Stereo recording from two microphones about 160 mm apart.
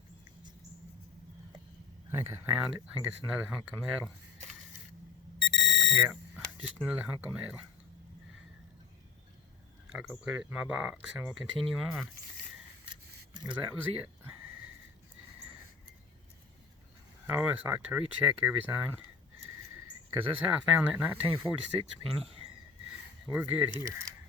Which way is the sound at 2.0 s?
15° right (ahead or behind).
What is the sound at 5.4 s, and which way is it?
Alarm clock, 40° right (ahead or behind).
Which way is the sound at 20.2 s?
10° right (ahead or behind).